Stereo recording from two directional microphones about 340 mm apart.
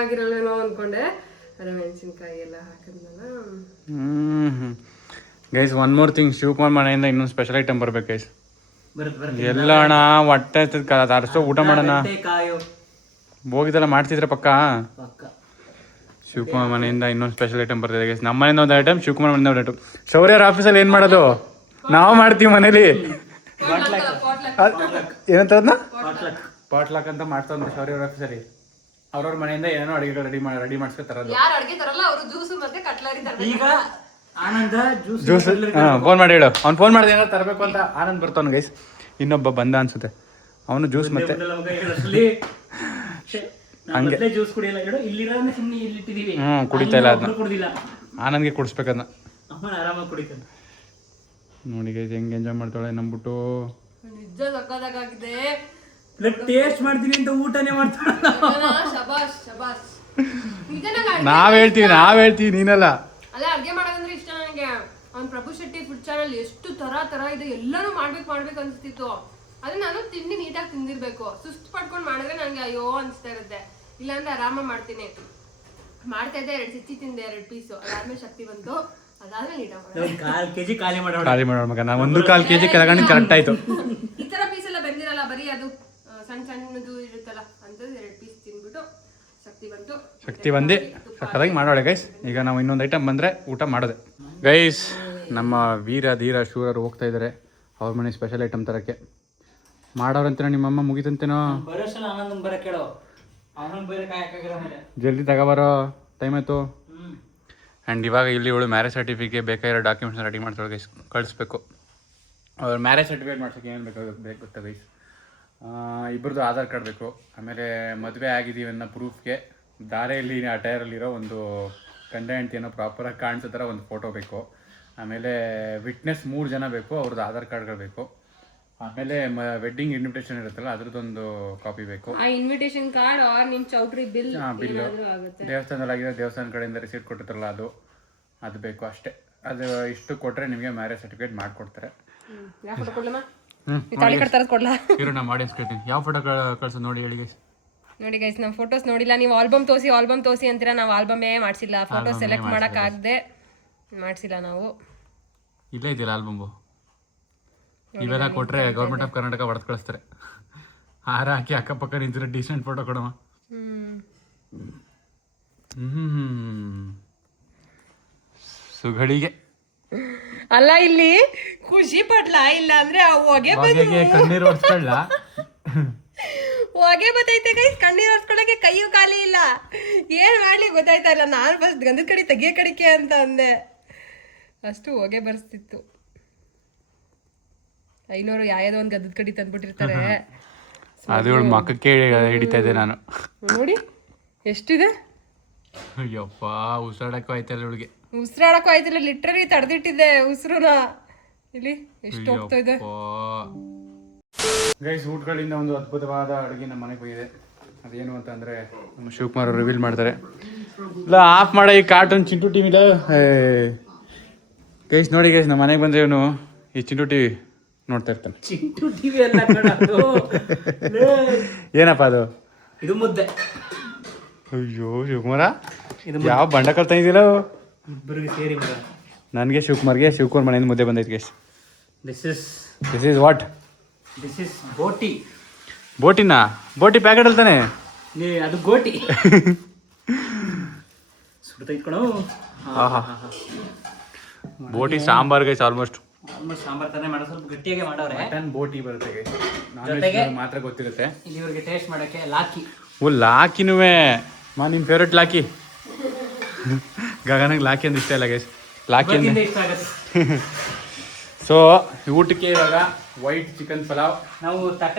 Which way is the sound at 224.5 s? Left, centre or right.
Centre.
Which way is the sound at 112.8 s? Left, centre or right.
Right.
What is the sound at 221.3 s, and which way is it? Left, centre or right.
Speech, centre.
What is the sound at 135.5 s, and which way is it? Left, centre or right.
Speech, centre.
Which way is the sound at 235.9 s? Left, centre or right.
Centre.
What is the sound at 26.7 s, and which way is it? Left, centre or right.
Speech, right.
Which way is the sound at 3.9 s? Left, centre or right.
Centre.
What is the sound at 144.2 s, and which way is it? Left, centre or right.
A woman's voice, right.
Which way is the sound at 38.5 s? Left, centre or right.
Centre.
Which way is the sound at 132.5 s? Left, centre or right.
Left.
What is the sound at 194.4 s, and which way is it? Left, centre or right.
Speech, right.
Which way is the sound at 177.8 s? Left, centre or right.
Right.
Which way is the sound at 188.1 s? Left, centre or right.
Right.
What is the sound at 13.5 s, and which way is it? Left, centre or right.
A man's voice, centre.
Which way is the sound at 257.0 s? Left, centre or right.
Centre.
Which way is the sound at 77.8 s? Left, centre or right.
Centre.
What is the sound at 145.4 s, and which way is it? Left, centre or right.
Speech, centre.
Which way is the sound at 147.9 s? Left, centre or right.
Right.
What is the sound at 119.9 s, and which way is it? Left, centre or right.
Speech, centre.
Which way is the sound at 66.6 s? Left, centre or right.
Centre.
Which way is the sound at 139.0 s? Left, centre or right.
Centre.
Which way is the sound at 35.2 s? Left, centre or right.
Centre.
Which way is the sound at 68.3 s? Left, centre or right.
Centre.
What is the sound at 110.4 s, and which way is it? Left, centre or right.
Speech, centre.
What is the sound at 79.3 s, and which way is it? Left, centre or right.
A man's voice, centre.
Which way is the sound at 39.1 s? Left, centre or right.
Centre.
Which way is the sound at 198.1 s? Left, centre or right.
Right.